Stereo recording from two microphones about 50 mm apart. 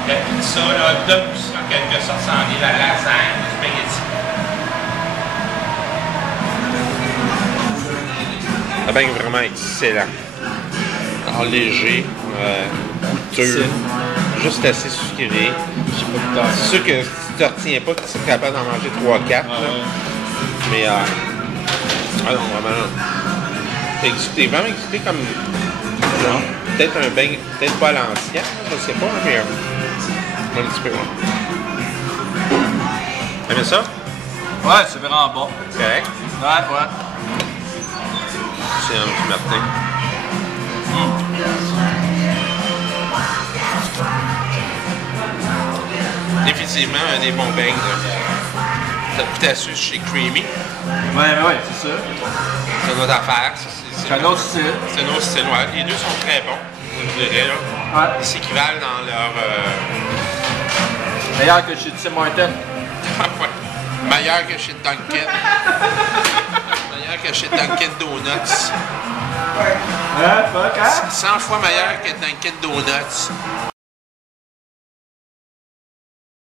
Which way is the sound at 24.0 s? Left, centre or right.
Centre.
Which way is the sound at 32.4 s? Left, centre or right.
Centre.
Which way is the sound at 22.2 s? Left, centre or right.
Centre.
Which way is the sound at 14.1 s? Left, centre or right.
Centre.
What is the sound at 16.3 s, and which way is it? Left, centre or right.
Speech, centre.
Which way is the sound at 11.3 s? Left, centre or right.
Centre.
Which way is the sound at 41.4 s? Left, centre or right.
Centre.